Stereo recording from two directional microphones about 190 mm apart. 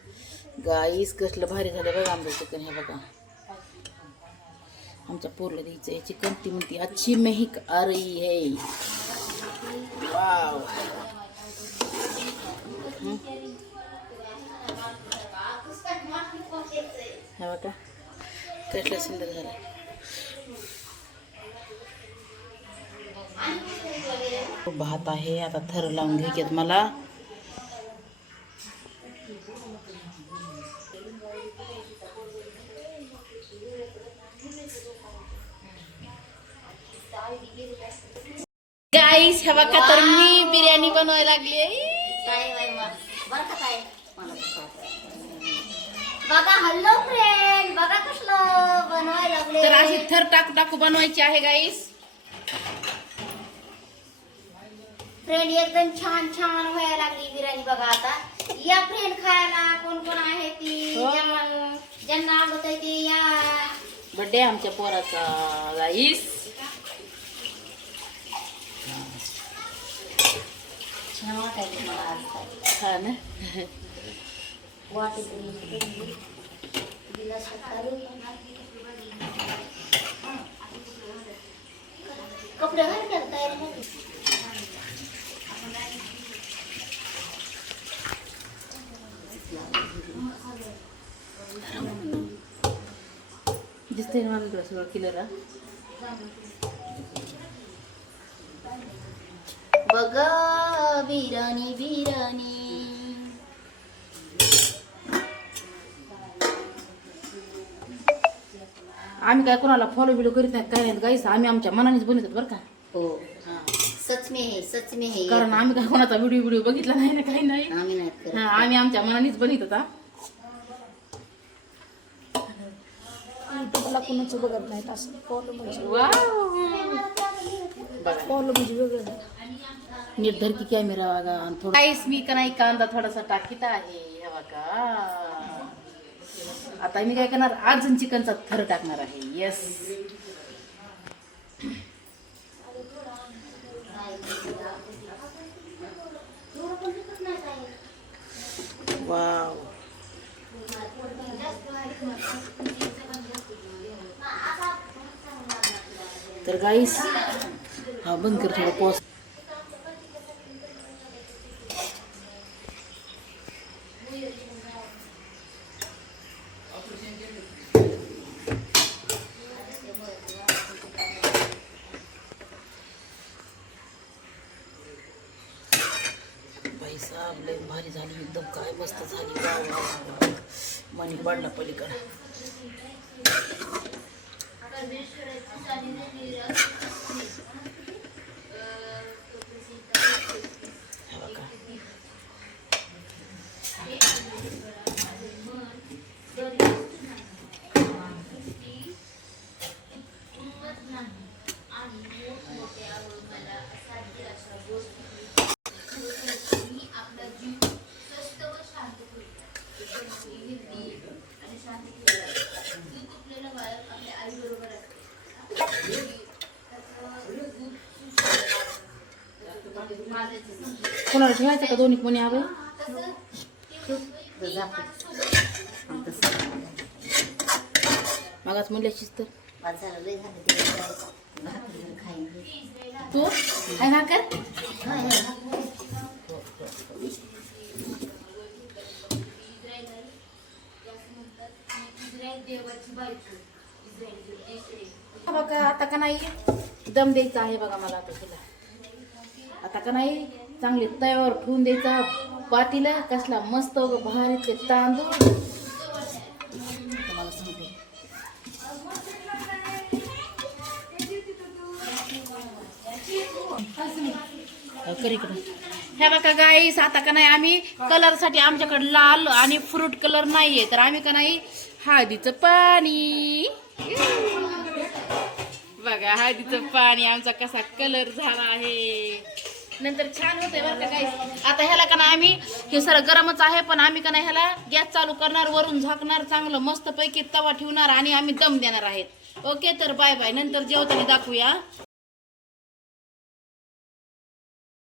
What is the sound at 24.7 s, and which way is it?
A man's voice, centre (ahead or behind).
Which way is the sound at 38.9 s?
50° right (ahead or behind).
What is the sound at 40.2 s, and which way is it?
Speech, 40° right (ahead or behind).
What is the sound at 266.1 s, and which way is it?
A woman's voice, 65° right (ahead or behind).